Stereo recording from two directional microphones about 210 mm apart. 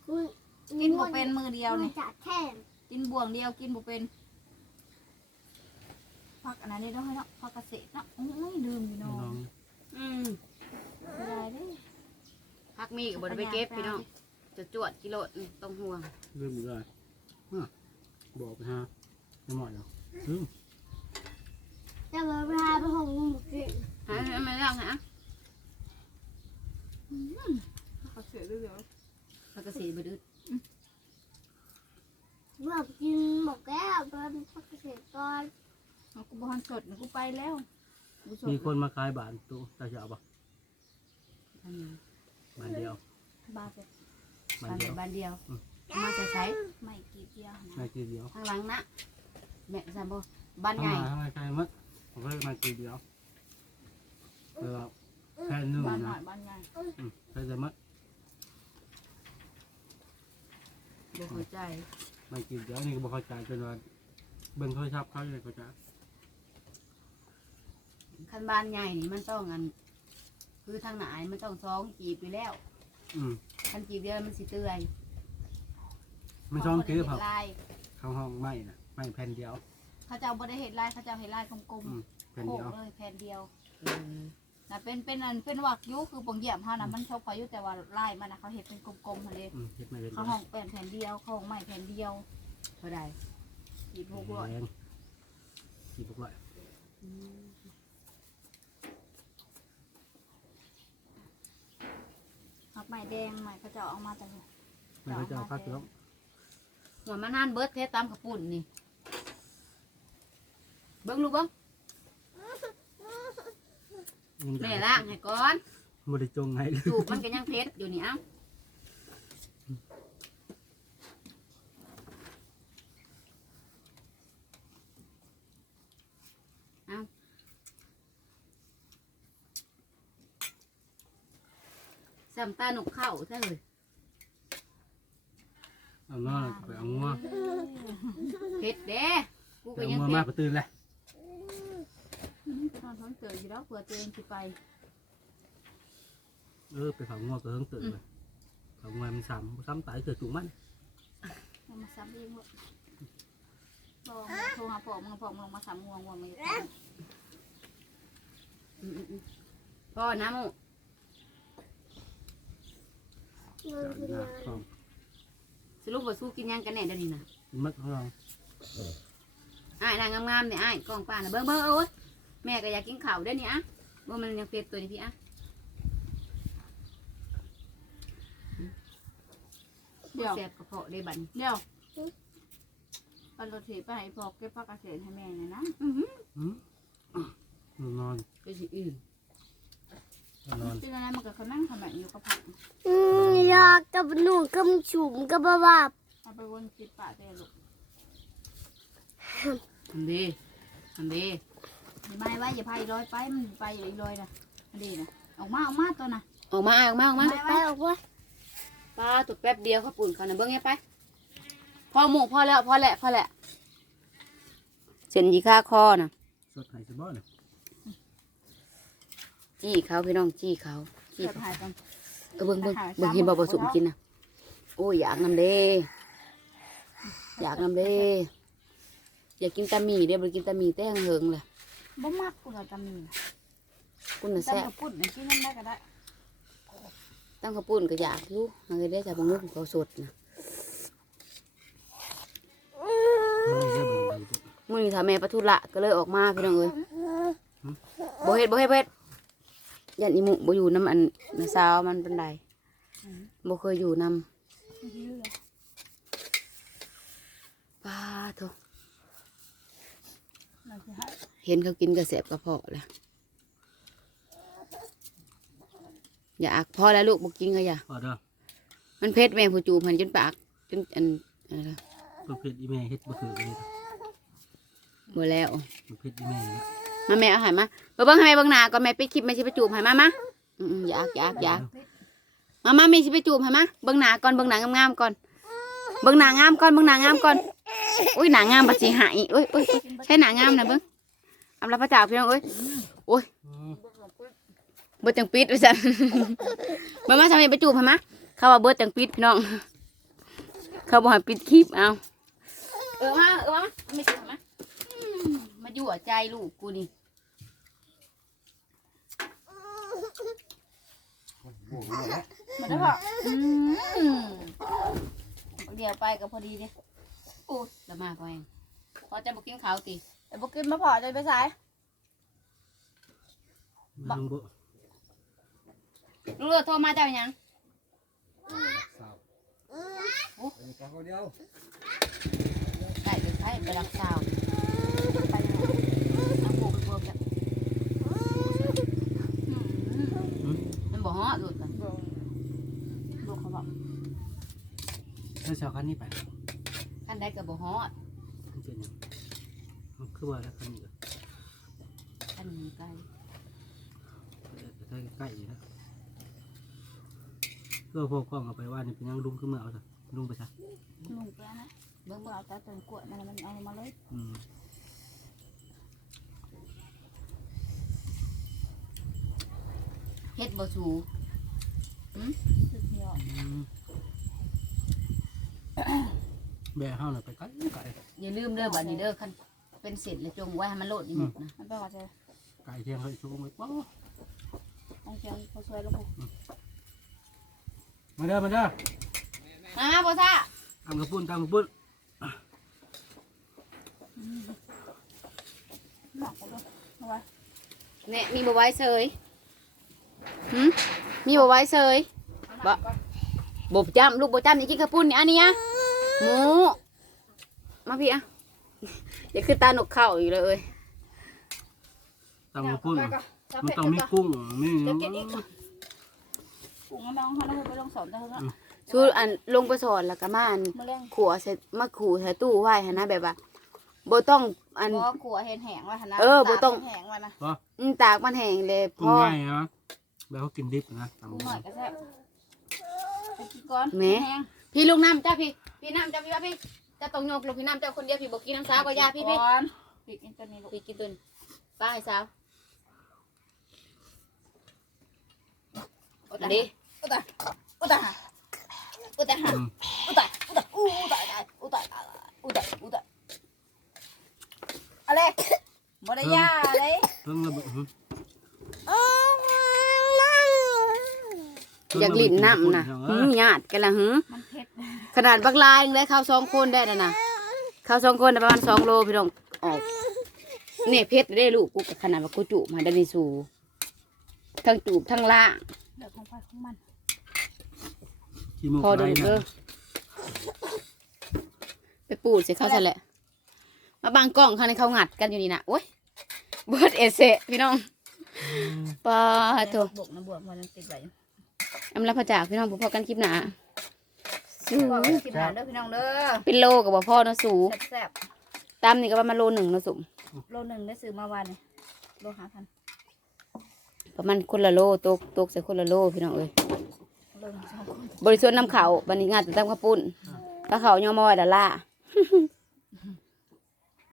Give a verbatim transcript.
กินบ่เป็นมือเดียวนี่กินบ่วงเดียวกินบ่เป็นพักอันนั้นได้ด้วยเนาะพักเกษตรเนาะไม่ลืมพี่น้องอืมได้เด้พักมีกับบนไปเก็บพี่น้องจะจวดกิโลต้องห่วงลืมเลยบอกไปฮะไม่หมดหรอกลืมจะมาพาไปห้องงูกินหาไม่ได้ฮะพักเกษตรด้วยเหรอพักเกษตรไปดื้อบอกกินบอกแก้วเป็นพักเกษตรก่อนเอากูบอลสดกูไปแล้วมีคนมาขายบานตัวตาเฉาปะบานเดียวบานเดียวบานเดียวบานเดียวมาใส่ใส่ไม่กี่เดียวไม่กี่เดียวทางหลังนะแม่ใส่บ่บานใหญ่ทำไมใช่มั้งผมว่าไม่กี่เดียวเออแค่นึ่งนะบานใหญ่ใช่ใช่มั้งบ่เข้าใจไม่กี่เดียวนี่ก็บ่เข้าใจจนว่าเบิ่งโทรศัพท์เขาเลยเข้าใจคันบานใหญ่นี่มันต้องอันคือทางไหนมันต้องซองจีบไปแล้วคันจีบเดียวมันสิเตื่อยมันซองจีบเขาเขาห้องไม่นะไม่แผ่นเดียวเขาจะเอาบริเห็ดลายเขาจะเห็ดลายกลมๆโค้งเลยแผ่นเดียวนะเป็นเป็นอันเป็นวักยุคือปงเหยี่ยมเขานะมันชอบพอยุแต่ว่าลายมันนะเขาเห็ดเป็นกลมๆเขาเลยเขาห้องแผ่นแผ่นเดียวเขาห้องไม่แผ่นเดียวเท่าไรจีบหกร้อยจีบหกร้อยหักไม้แดงไม้เขาจะเอามาแต่หัวไม้เขาจะเอาข้าวเสือหัวมันนั่นเบิร์ดเทสตามกระปุ่นนี่เบิ้งลูกเบิ้งแม่ล่างให้ก้อนบริจงให้จูบมันก็ยังเพชรอยู่นี่เอ้าจำตาหนุกเข้าใช่เลยเอาหน้าไปเอางัวเผ็ดเด้กูก็ยังเผ็ดมาประตื่นเลยตอนท้องเตือนอยู่แล้วเผื่อเตือนจะไปเออไปเผางัวก็ท้องเตือนเลยเผางัวมันซ้ำซ้ำตายเกิดจุกมันมาซ้ำเองหมดลองโทรหาพ่อมึงพ่อมึงมาซ้ำงัวงัวไม่ได้พ่อน้ำมูสรุปว่าสู้กินยังกันแน่เดี๋ยวนี้นะมัดของเราไอ้นางงามๆเนี่ยไอ้กองปลาเนี่ยเบิ้งเบิ้งโอ๊ยแม่ก็อยากกินข้าวได้นี่อ่ะว่ามันยังเปียกตัวนี่พี่อ่ะเดี๋ยวแซ่บกระเพาะได้บันเดี๋ยวเอารถถีบไปให้พอเก็บผักกระเทียมให้แม่เลยนะนอนก็สิอื่นเป็นอะไรมันกับเขานั่งทำแบบอยู่กับผักอืมอยากกับหนูกับฉุมกับบ้าบ้าเอาไปวนจิตปะเตลุทำดีทำดีไม่ไว้อย่าพายลอยไปมันไปอย่าลอยนะทำดีนะออกมาออกมาตัวน่ะออกมาออกมาออกมาไปออกมาปลาตัวแป๊บเดียวเขาปุ่นเขาหน่ะเบิ้งเงี้ยไปพอหมูพอแล้วพอแหละพอแหละเส้นยี่ข้าคอน่ะสดไข่สบอน่ะจี้เขาพี่น้องจี้เขาจี้เขาเออเบิ่งเบิ่งเบิ่งกินบ่บ่สุกกินนะโอ้ยอยากน้ำเด้อยากน้ำเด้อยากกินตาหมี่เด้บ่กินตาหมี่แต่เหิงเลยบ่มักกูเอาตาหมี่กูน่ะแซ่บตำข้าวปุ้นกินน้ำได้ก็ได้ตำข้าวปุ้นก็อยากอยู่มันก็ได้จากบางลูกเขาสดนะมื้อนี้ถ้าแม่ปะทุละก็เลยออกมาพี่น้องเอ้ยบ่เฮ็ดบ่เฮ็ดบ่เฮ็ดยันอีมุบ่อยู่น้ำอันในซาวมันเป็นไรบ่เคยอยู่น้ำปลาโถเห็นเขากินกระเสบกระเพาะแหละ อย่าอักพอแล้วลูกบอกกินก็อย่าพอเด้อมันเผ็ดแม่ผู้จูพันจนปากจนอันอะไรล่ะมันเผ็ดอีแม่เฮ็ดบ่ถือเลยบ่แล้วมันเผ็ดอีแม่มาแม่เอาหายมาเบิ่งให้แม่เบิ่งหน้าก่อนแม่ปิดคลิปแม่สิไปจูบให้มามาอืออย่าอักอย่าอักอย่ามามาแม่สิไปจูบให้มาเบิ่งหน้าก่อนเบิ่งหน้างามๆก่อนเบิ่งหน้างามก่อนเบิ่งหน้างามก่อนอุ้ยหน้างามบัดสิหายอุ้ยอุ้ยใช่หน้างามนะเบิ่งอำลาพระเจ้าพี่น้องเอ้ยโอ้ยเบิดจังปิดว่าซั่นมามาทำให้ไปจูบให้มาเขาว่าเบิดจังปิดพี่น้องเขาบอกให้ปิดคลิปเอาเออมาเออมาไม่จูบมามาอยู่หัวใจลูกกูนี่มาได้ป่ะเดี๋ยวไปก็พอดีดิโอ้ละมากเองพอจะบุกกินข้าวตีแต่บุกกินมาพอจะไปใส่บักลูกโทรมาเจ้าอย่างไก่เป็นไก่ไปรักสาวไปเอาโบไปเบิกกันมันบอกฮะหลุดกันบอกเขาบอกถ้าชาวคันนี้ไปคันได้กับบอกฮะเป็นยังคือว่าแล้วคันนี้คันนี้ไก่ใกล้ๆนะเพื่อพวกกล้องเอาไปว่านี่เป็นยังลุงขึ้นมาเอาสิลุงไปซะลุงไปนะเบิ่งเอาแต่ต้นกล้วยมันมันเอามาเลยอืมเฮ็ดบ่สูอืมสุดยอดแบ่เฮาน่ะไปไกลไกลอย่าลืมเด้อบัดนี้เด้อคันเป็นเสร็จแล้วจงไว้ให้มันโลดอีกหมดนะมันไปว่าจะไก่เทียงให้ชูไว้ป๊อต้องเชียงพอช่วยลูกมาเด้อมาเด้อมาพอซ่าทำกระปุ้นทำกระปุ้นหนักเลยเอาไว้เนี่ยมีบัวไว้เสยหืมมีบัวไว้เสยบ่บ่จ้ำลูกบ่จ้ำนี่กินกระปุ้นนี่อันนี้อ่ะหมูมาพี่อ่ะอย่าขึ้นตาหนกเข่าอีกเลยทำกระปุ้นมันต้องมีกุ้งมีกุ้งน้องเขาต้องไปลงสอนได้แล้วชูอันลงไปสอนแล้วก็มาอันขัวใส่มาขู่ใส่ตู้ไว้นะแบบว่าโบต้องอันขัวเห็นแห้งไว้นะเออโบต้องแห้งไว้นะอืมตากมันแห้งเลยพอง่ายนะแบบเขากินดิบนะกุ้งหน่อยก็แซ่บไปกินก่อนแม่พี่ลุงน้ำจ้าพี่พี่น้ำจ้าพี่ว่าพี่จะต้องโยกลงพี่น้ำจ้าคนเดียวพี่บอกกินน้ำสาวก็ยาพี่พี่พี่กินตัวนี้พี่กินตัวนี้ป้าให้สาวอุตดิอุตอุตอุตอุตอุตอุตอุตอุตอุตอุตอะไรบ่ได้ยาเลยอยากลิ้นน้ำนะหยาดกันละหืขนาดบักลายเลยข้าวสองคนได้นะนะข้าวสองคนประมาณสองโลพี่น้องออกเนี่ยเพชรได้ลูกกูขนาดว่ากูจุมาได้ในสูทั้งจูบทั้งล่างของไฟของมันพอเดินเด้อไปปูดเสร็จเขาใช่แหละมาบางกล้องเขาในเขางัดกันอยู่นี่นะโอ้ยเบิร์ดเอเซพี่น้องปลาตัวบกนะบวกมันติดไปอำลาพระจากพี่น้องพอกันคลิปหนาสู้คลิปหนาเด้อพี่น้องเด้อเป็นโลกับพ่อเนาะสูแซ่บตามนี่ก็ประมาณโลหนึ่งเนาะสุ่มโลหนึ่งได้ซื้อมาวันนี่โลห้าพันประมาณคนละโลตกตกใส่คนละโลพี่น้องเอ้ยบริสุทธิ์น้ำเขาบันนี้งานแต่ตั้งข้าวปุ้นข้าวเขาย่อมอยดาล่า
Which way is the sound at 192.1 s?
Centre (ahead or behind).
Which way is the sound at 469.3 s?
20° right (ahead or behind).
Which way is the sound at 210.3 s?
35° right (ahead or behind).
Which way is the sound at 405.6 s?
45° left (ahead or behind).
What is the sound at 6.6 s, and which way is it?
A woman's voice, 15° left (ahead or behind).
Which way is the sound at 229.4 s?
20° right (ahead or behind).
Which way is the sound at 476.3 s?
10° left (ahead or behind).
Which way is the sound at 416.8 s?
35° left (ahead or behind).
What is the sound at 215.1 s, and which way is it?
Speech, 10° right (ahead or behind).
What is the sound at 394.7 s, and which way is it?
Dog, 50° right (ahead or behind).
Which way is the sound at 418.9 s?
10° right (ahead or behind).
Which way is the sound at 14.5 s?
Centre (ahead or behind).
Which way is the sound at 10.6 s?
40° right (ahead or behind).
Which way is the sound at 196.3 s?
20° left (ahead or behind).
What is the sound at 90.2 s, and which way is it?
Speech, 20° left (ahead or behind).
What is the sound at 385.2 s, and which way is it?
Speech, 10° left (ahead or behind).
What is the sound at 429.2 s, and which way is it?
Speech, centre (ahead or behind).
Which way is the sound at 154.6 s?
20° left (ahead or behind).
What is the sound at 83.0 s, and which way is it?
Speech, 20° left (ahead or behind).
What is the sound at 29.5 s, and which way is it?
A child's voice, 10° right (ahead or behind).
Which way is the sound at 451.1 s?
20° left (ahead or behind).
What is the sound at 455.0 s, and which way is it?
Cough, 15° left (ahead or behind).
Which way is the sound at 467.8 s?
10° right (ahead or behind).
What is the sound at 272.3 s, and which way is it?
A woman's voice, centre (ahead or behind).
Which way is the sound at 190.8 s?
20° left (ahead or behind).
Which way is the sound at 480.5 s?
20° right (ahead or behind).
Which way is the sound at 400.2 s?
45° right (ahead or behind).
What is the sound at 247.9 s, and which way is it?
Speech, 15° right (ahead or behind).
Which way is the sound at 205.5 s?
15° left (ahead or behind).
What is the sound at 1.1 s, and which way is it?
A woman's voice, 20° left (ahead or behind).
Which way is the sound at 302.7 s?
35° right (ahead or behind).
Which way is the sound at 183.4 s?
15° left (ahead or behind).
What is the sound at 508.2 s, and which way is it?
A woman's voice, 10° right (ahead or behind).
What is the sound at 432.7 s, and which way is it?
Cat, centre (ahead or behind).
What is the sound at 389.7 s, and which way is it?
A woman's voice, 30° right (ahead or behind).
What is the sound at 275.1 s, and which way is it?
Speech, 45° right (ahead or behind).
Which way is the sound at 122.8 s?
15° left (ahead or behind).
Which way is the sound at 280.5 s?
15° right (ahead or behind).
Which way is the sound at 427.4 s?
10° right (ahead or behind).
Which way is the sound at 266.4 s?
40° right (ahead or behind).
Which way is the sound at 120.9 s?
Centre (ahead or behind).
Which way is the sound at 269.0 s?
40° right (ahead or behind).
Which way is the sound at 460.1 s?
20° left (ahead or behind).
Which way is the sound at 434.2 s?
20° left (ahead or behind).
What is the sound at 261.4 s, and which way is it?
Speech, 40° right (ahead or behind).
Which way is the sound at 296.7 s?
15° right (ahead or behind).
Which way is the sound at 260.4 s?
15° left (ahead or behind).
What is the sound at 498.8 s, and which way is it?
Speech, 5° right (ahead or behind).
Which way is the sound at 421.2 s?
10° right (ahead or behind).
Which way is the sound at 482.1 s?
35° right (ahead or behind).